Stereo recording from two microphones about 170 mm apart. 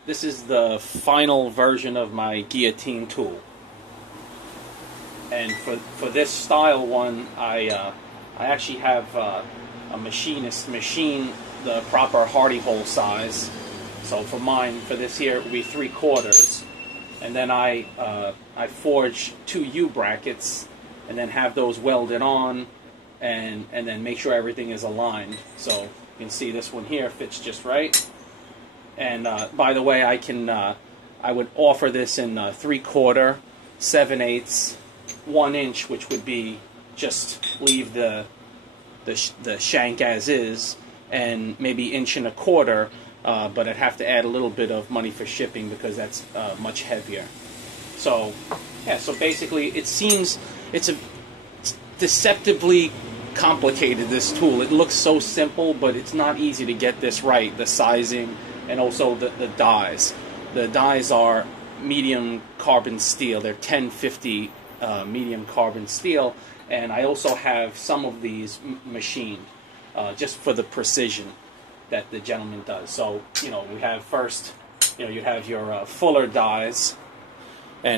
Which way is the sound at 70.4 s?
50° right (ahead or behind).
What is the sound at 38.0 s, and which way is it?
Speech, 45° right (ahead or behind).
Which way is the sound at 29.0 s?
50° right (ahead or behind).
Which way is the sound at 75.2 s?
50° right (ahead or behind).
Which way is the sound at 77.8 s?
40° right (ahead or behind).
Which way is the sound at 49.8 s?
50° right (ahead or behind).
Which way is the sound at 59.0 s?
50° right (ahead or behind).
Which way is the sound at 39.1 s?
55° right (ahead or behind).